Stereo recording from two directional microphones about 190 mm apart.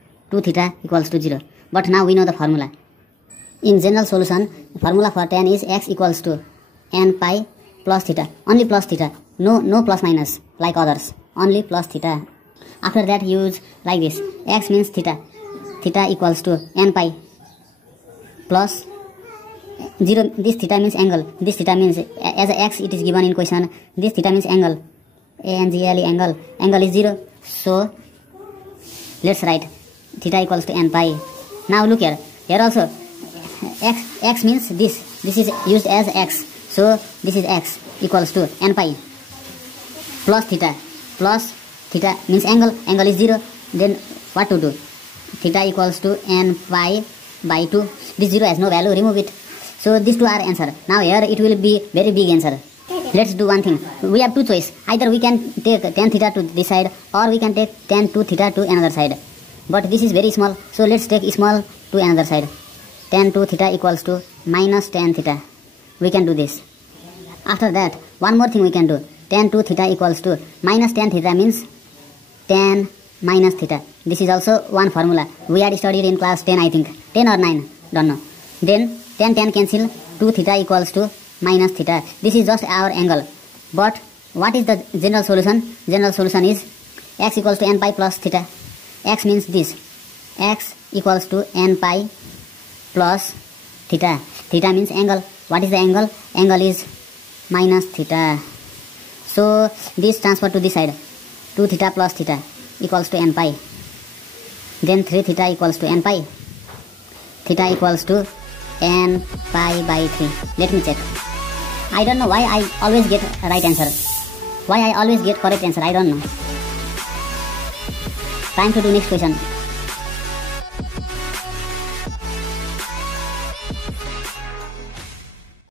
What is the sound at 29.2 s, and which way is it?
A woman's voice, 10° left (ahead or behind).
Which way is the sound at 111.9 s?
10° left (ahead or behind).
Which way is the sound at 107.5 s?
20° left (ahead or behind).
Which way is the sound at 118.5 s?
10° left (ahead or behind).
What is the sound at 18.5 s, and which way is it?
A woman's voice, 15° left (ahead or behind).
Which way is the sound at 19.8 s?
15° left (ahead or behind).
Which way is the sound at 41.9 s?
20° left (ahead or behind).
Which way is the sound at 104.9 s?
20° left (ahead or behind).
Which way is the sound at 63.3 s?
20° left (ahead or behind).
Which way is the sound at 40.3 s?
20° left (ahead or behind).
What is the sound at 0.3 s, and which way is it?
A woman's voice, 5° left (ahead or behind).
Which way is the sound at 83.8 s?
10° left (ahead or behind).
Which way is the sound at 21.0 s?
15° left (ahead or behind).